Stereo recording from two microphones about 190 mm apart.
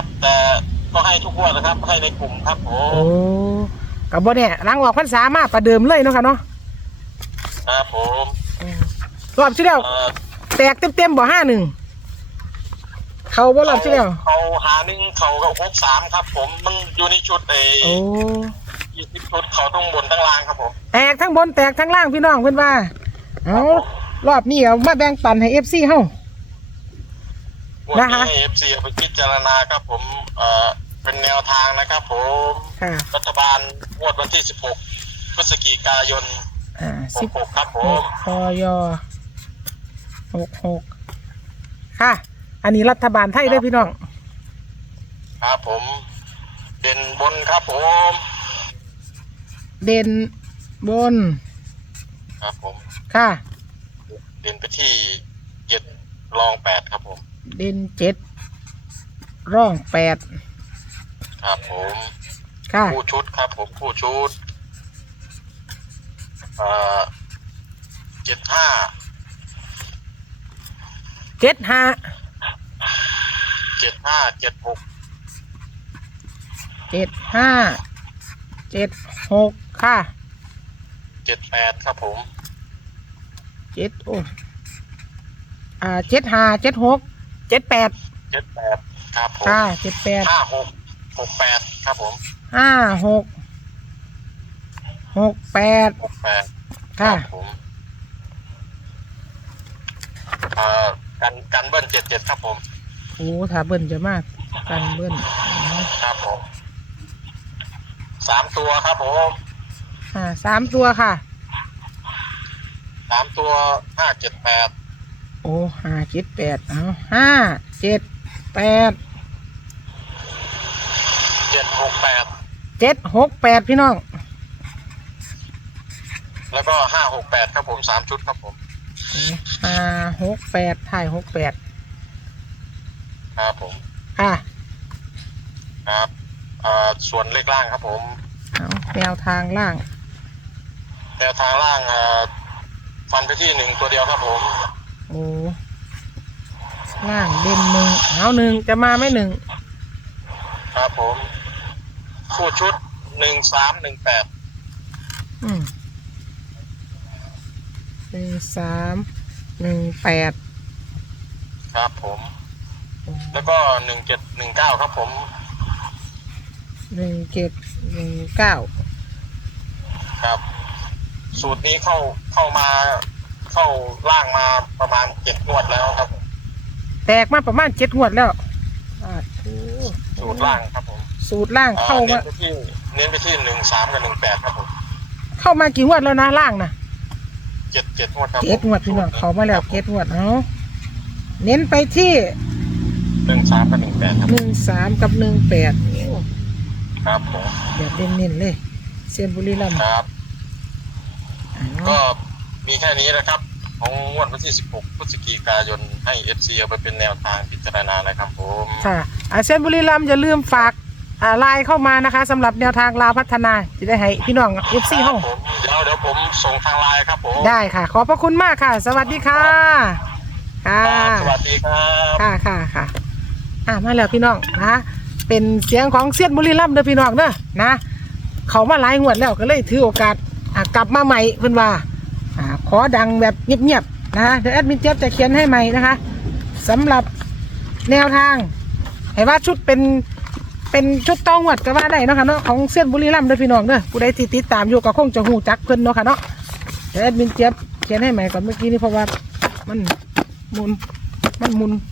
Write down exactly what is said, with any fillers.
แต่ก็ให้ทุกงวดนะครับให้ในกลุ่มครับโอ้กับบ่เนี่ยหลังออกพรรษามาประเดิมเลยเนาะค่ะเนาะครับผมรอบที่แล้วแตกเต็มๆบ่ห้าหนึ่งเขาบ่รอบที่แล้วเขาหาหนึ่งเขาก็หกสามครับผมมันอยู่ในชุดไอ้โอ้ยี่สิบชุดเขาต้องบนทั้งล่างครับผมแตกทั้งบนแตกทั้งล่างพี่น้องเพื่อนว่าเอารอบนี้เอามาแบ่งปันให้เอฟซีเฮ้านะคะให้เอฟซีเอาไปพิจารณาครับผมเอ่อเป็นแนวทางนะครับผมรัฐบาลงวดวันที่สิบหกพฤศจิกายนสิบหกครับผมพยหกหกค่ะอันนี้รัฐบาลไทยด้วยพี่น้องครับผมเด่นบนครับผมเด่นบนครับผมค่ะเด่นไปที่เจ็ดรองแปดครับผมเด่นเจ็ดรองแปดครับผมค่ะคู่ชุดครับผมคู่ชุดเอ่อเจ็ดห้าเจ็ดห้าเจ็ดห้าเจ็ดหกเจ็ดห้าเจ็ดหกค่ะเจ็ดแปดครับผมเจ็ดโอ้อ่าเจ็ดห้าเจ็ดหกเจ็ดแปดเจ็ดแปดครับผมค่ะเจ็ดแปดห้าหกหกแปดครับผมห้าหกหกแปดหกแปดค่ะผมเอ่อกันกันเบิ้ลเจ็ดเจ็ดครับผมโอ้ถ้าเบิ้ลจะมากกันเบิ้ลครับผมสามตัวครับผมอ่าสามตัวค่ะสามตัวห้าเจ็ดแปดโอ้ห้าเจ็ดแปดเอาห้าเจ็ดแปดเจ็ดหกแปดเจ็ดหกแปดพี่น้องแล้วก็ห้าหกแปดครับผมสามชุดครับผมห้าหกแปดถ่ายหกแปดครับผมค่ะครับอ่าส่วนเลขล่างครับผมเอาแนวทางล่างแนวทางล่างอ่าฟันไปที่หนึ่งตัวเดียวครับผมโอ้ล่างเด่นหนึ่งเอาหนึ่งจะมาไม่หนึ่งครับผมคู่ชุดหนึ่งสามหนึ่งแปดอืมหนึ่งสามหนึ่งแปดครับผมแล้วก็หนึ่งเจ็ดหนึ่งเก้าครับผมหนึ่งเจ็ดหนึ่งเก้าครับสูตรนี้เข้าเข้ามาเข้าล่างมาประมาณเจ็ดงวดแล้วครับแตกมาประมาณเจ็ดงวดแล้วสูตรล่างครับผมสูตรล่างเข้ามาเน้นไปที่เน้นไปที่หนึ่งสามกับหนึ่งแปดครับผมเข้ามากี่งวดแล้วนะล่างนะเจ็ดเจ็ดงวดครับเจ็ดงวดพี่น้องเขามาแล้วเจ็ดงวดเอาเน้นไปที่หนึ่งสามกับหนึ่งแปดครับหนึ่งสามกับหนึ่งแปดครับผมอย่าเน้นๆเลยเซียนบุรีรัมย์ครับก็มีแค่นี้นะครับของงวดวันที่สิบหกพฤศจิกายนให้เอฟซีเอาไปเป็นแนวทางพิจารณานะครับผมค่ะเซียนบุรีรัมย์อย่าลืมฝากไลน์เข้ามานะคะสำหรับแนวทางลาวพัฒนาจะได้ให้พี่น้องเอฟซีห้องเดี๋ยวเดี๋ยวผมส่งทางไลน์ครับผมได้ค่ะขอบพระคุณมากค่ะสวัสดีค่ะค่ะสวัสดีครับค่ะค่ะค่ะอ่ามาแล้วพี่น้องนะเป็นเสียงของเซียนบุรีรัมย์เด้อพี่น้องเด้อนะเขามาหลายงวดแล้วก็เลยถือโอกาสกลับมาใหม่เพิ่นว่าขอดังแบบเงียบๆนะเดี๋ยวแอดมินเจี๊ยบจะเขียนให้ใหม่นะคะสำหรับแนวทางให้ว่าชุดเป็นเป็นชุดต้องงวดก็ว่าได้เนาะค่ะเนาะของเซียนบุรีรัมย์เด้อพี่น้องเด้อผู้ใดที่ติดตามอยู่ก็คงจะหูจักเพิ่นเนาะค่ะเนาะเดี๋ยวแอดมินเจี๊ยบเขียนให้ใหม่ก่อนเมื่อกี้นี่เพราะว่ามันมุนมันมุน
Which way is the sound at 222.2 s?
5° left (ahead or behind).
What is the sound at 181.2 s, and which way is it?
Speech, 5° left (ahead or behind).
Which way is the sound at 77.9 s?
5° right (ahead or behind).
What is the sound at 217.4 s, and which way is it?
Speech, 5° left (ahead or behind).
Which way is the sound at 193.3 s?
30° right (ahead or behind).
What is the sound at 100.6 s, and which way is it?
Speech, 30° right (ahead or behind).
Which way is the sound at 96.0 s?
25° right (ahead or behind).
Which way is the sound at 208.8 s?
5° left (ahead or behind).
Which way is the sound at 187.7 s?
30° right (ahead or behind).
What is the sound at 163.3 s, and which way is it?
Speech, 30° right (ahead or behind).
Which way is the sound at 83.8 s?
5° left (ahead or behind).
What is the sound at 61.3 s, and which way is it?
Speech, 30° right (ahead or behind).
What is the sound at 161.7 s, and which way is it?
Speech, 30° right (ahead or behind).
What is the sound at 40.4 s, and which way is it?
Speech, 10° right (ahead or behind).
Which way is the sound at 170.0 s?
30° right (ahead or behind).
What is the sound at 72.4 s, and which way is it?
Dog, 25° right (ahead or behind).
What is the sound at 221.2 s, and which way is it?
Speech, 30° right (ahead or behind).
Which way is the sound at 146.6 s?
25° right (ahead or behind).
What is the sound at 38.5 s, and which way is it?
Speech, 5° left (ahead or behind).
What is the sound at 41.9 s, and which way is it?
Speech, 10° left (ahead or behind).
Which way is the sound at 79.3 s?
5° left (ahead or behind).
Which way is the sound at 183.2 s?
30° right (ahead or behind).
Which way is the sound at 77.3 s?
5° left (ahead or behind).